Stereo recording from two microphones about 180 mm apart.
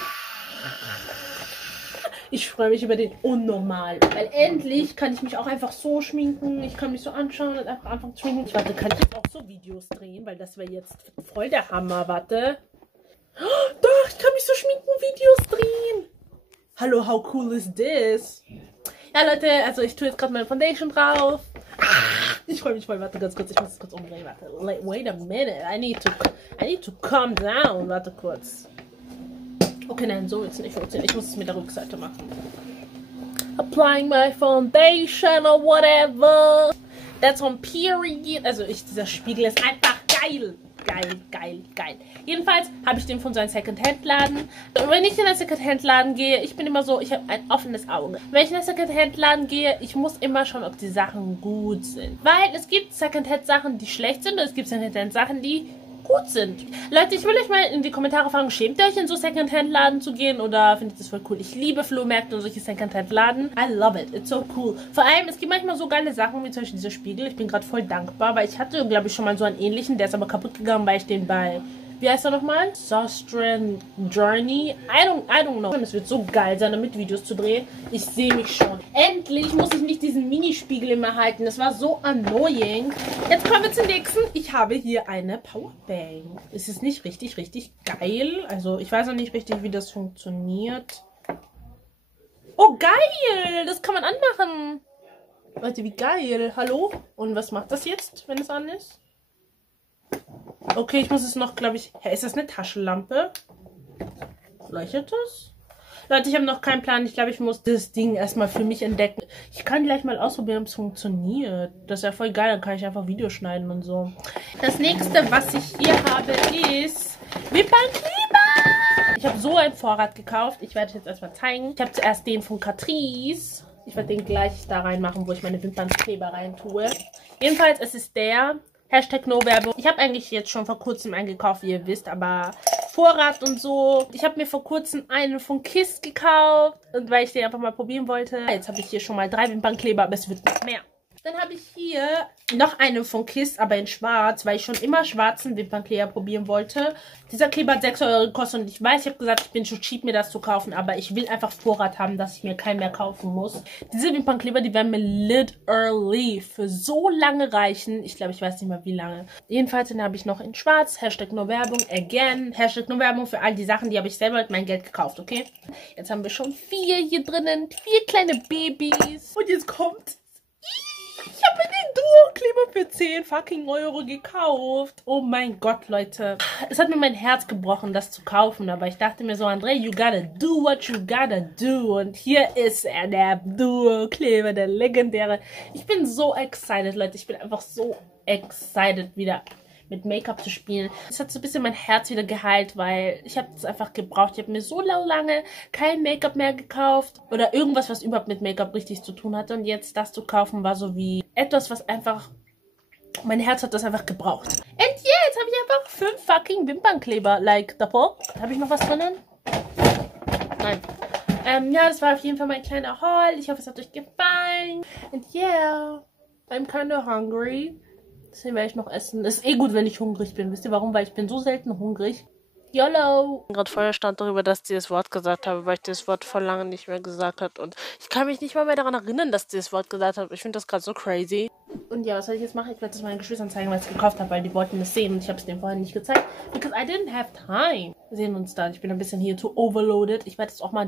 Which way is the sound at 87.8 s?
5° right (ahead or behind).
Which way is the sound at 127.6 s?
5° right (ahead or behind).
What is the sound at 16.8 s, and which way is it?
A woman's voice, 5° right (ahead or behind).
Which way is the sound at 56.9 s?
5° right (ahead or behind).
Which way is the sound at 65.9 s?
5° right (ahead or behind).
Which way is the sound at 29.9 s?
5° right (ahead or behind).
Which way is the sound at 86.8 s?
5° right (ahead or behind).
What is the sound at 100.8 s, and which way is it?
Speech, 10° right (ahead or behind).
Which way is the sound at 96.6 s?
5° right (ahead or behind).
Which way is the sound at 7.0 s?
Centre (ahead or behind).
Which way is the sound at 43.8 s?
5° right (ahead or behind).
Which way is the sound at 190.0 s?
5° left (ahead or behind).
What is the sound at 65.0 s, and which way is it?
A woman's voice, 5° right (ahead or behind).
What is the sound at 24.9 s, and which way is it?
A woman's voice, 5° right (ahead or behind).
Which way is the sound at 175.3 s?
Centre (ahead or behind).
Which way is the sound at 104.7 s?
5° right (ahead or behind).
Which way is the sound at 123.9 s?
20° right (ahead or behind).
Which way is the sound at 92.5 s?
5° right (ahead or behind).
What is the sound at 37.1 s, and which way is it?
A woman's voice, centre (ahead or behind).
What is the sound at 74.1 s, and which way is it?
Speech, 10° right (ahead or behind).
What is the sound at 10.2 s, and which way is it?
Speech, 5° right (ahead or behind).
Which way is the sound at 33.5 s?
10° right (ahead or behind).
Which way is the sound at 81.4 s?
Centre (ahead or behind).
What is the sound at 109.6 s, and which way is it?
Speech, 10° left (ahead or behind).